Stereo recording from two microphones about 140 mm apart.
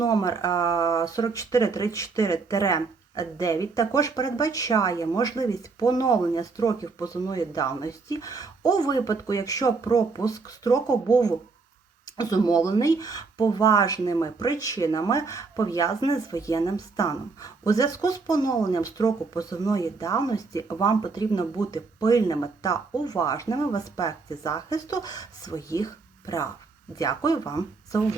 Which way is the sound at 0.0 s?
25° left (ahead or behind).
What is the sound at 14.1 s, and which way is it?
Speech, 25° left (ahead or behind).